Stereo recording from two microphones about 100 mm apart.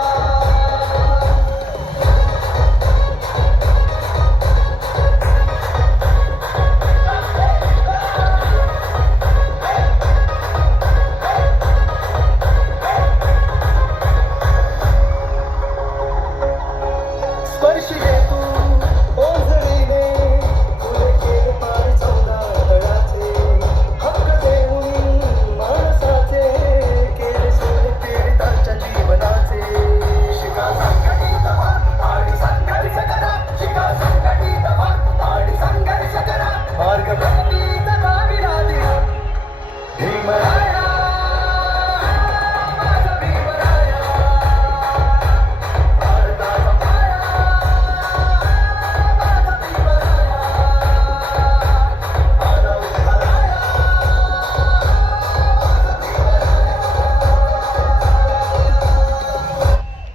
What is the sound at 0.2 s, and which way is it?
Music, 55° left (ahead or behind).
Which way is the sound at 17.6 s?
15° right (ahead or behind).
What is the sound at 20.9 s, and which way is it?
Music, 45° left (ahead or behind).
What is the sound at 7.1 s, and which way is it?
Music, 15° right (ahead or behind).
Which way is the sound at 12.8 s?
15° right (ahead or behind).